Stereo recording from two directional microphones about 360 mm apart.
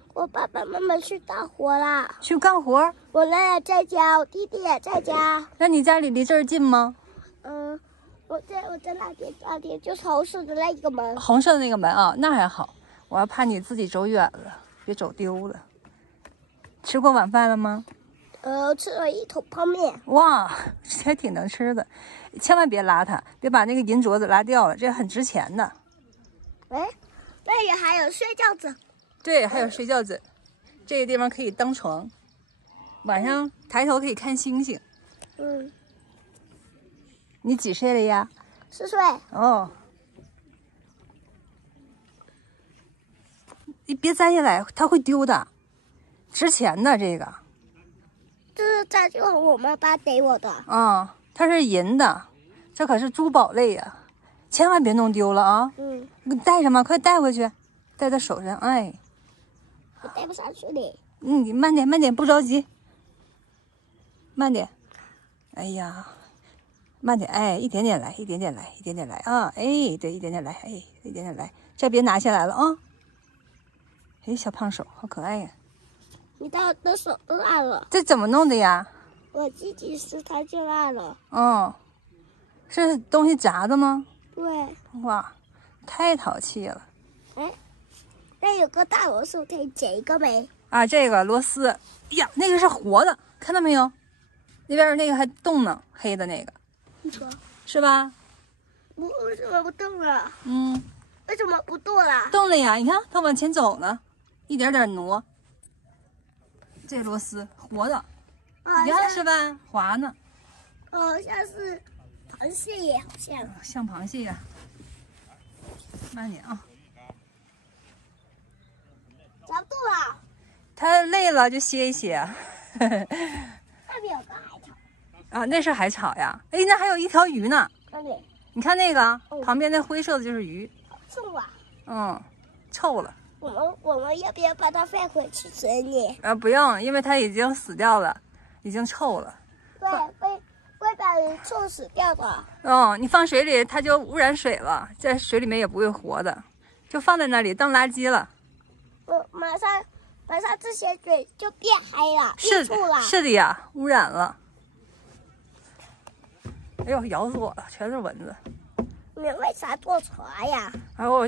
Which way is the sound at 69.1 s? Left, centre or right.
Centre.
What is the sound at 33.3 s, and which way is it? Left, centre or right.
Speech, centre.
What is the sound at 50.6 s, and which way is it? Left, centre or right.
A woman's voice, centre.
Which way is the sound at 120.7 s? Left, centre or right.
Centre.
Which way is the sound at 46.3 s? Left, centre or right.
Centre.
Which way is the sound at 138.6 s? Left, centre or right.
Centre.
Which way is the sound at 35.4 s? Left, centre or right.
Right.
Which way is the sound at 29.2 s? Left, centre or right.
Centre.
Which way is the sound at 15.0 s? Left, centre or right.
Right.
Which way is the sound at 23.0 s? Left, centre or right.
Centre.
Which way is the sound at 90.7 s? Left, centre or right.
Centre.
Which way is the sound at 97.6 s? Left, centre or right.
Centre.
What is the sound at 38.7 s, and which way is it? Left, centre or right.
Speech, centre.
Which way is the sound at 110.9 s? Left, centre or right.
Right.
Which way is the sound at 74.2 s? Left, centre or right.
Centre.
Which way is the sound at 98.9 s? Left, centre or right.
Right.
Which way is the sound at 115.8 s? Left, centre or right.
Centre.